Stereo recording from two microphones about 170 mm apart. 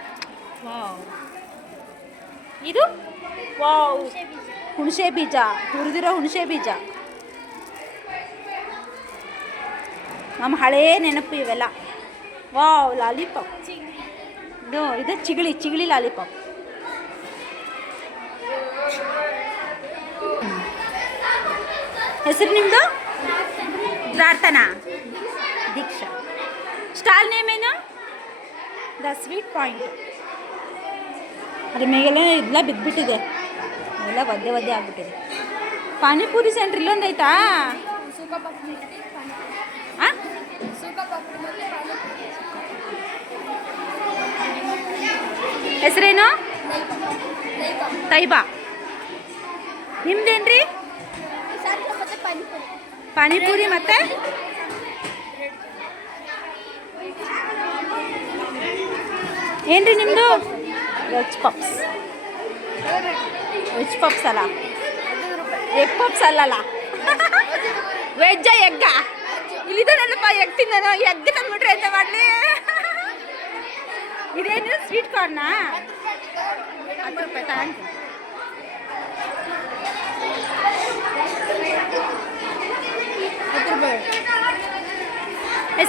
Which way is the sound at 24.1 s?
15° right (ahead or behind).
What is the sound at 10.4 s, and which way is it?
A woman's voice, 15° right (ahead or behind).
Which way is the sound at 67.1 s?
10° right (ahead or behind).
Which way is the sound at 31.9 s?
35° right (ahead or behind).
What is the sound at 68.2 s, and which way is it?
A woman's voice, 40° right (ahead or behind).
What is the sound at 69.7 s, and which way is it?
A woman's voice, 15° right (ahead or behind).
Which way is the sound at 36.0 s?
20° right (ahead or behind).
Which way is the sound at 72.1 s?
15° right (ahead or behind).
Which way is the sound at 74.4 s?
Centre (ahead or behind).